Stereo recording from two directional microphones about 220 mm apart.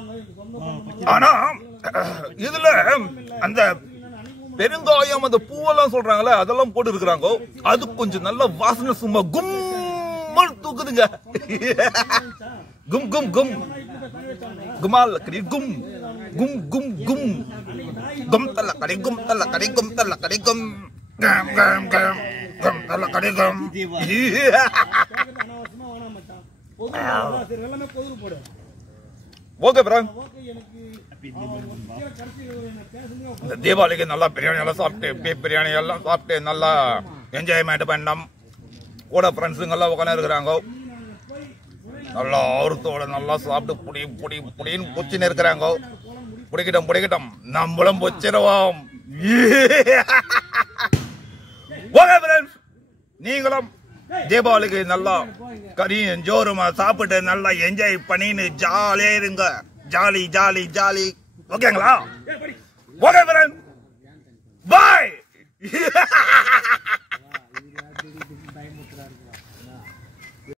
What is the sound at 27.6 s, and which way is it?
Speech, 45° left (ahead or behind).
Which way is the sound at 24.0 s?
Centre (ahead or behind).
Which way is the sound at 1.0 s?
Centre (ahead or behind).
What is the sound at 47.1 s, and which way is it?
A man's voice, centre (ahead or behind).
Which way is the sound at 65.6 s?
Centre (ahead or behind).